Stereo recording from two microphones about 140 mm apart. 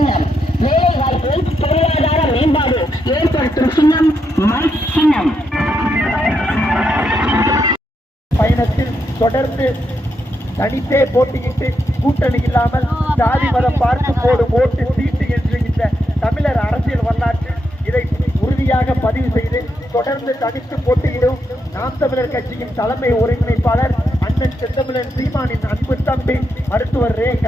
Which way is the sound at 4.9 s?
5° left (ahead or behind).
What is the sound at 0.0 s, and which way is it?
Vehicle, 40° left (ahead or behind).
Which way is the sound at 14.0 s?
20° right (ahead or behind).